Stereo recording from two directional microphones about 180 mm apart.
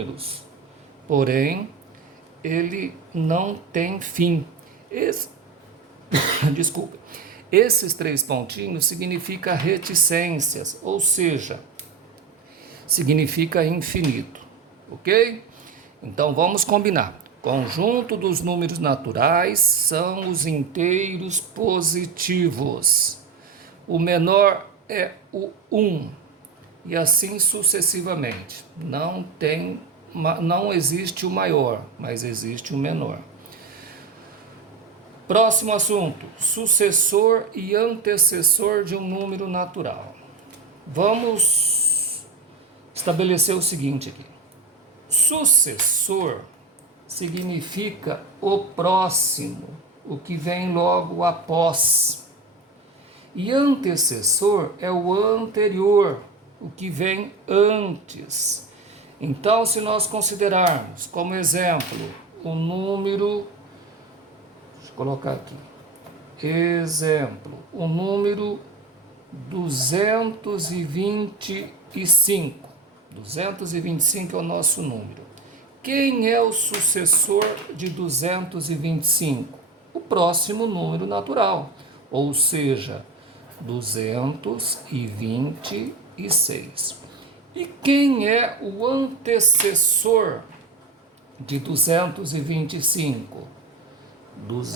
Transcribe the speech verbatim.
Deus. Porém, ele não tem fim. Esse, desculpa, esses três pontinhos significam reticências, ou seja, significa infinito, ok? Então vamos combinar. Conjunto dos números naturais são os inteiros positivos. O menor é o um, e assim sucessivamente. Não tem, não existe o maior, mas existe o menor. Próximo assunto, sucessor e antecessor de um número natural. Vamos estabelecer o seguinte aqui. Sucessor significa o próximo, o que vem logo após. E antecessor é o anterior, o que vem antes. Então, se nós considerarmos como exemplo o número, deixa eu colocar aqui, exemplo, o número duzentos e vinte e cinco. duzentos e vinte e cinco é o nosso número. Quem é o sucessor de duzentos e vinte e cinco? O próximo número natural, ou seja, duzentos e vinte e seis. E quem é o antecessor de duzentos e vinte e cinco?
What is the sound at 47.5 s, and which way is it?
Speech, 25° right (ahead or behind).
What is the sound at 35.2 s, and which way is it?
A man's voice, 45° right (ahead or behind).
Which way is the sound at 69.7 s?
25° right (ahead or behind).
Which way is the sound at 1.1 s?
50° right (ahead or behind).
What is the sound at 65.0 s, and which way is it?
Speech, 20° right (ahead or behind).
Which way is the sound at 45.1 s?
40° right (ahead or behind).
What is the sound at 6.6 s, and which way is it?
Speech, 50° right (ahead or behind).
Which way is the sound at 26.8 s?
55° right (ahead or behind).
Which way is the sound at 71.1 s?
25° right (ahead or behind).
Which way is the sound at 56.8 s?
40° right (ahead or behind).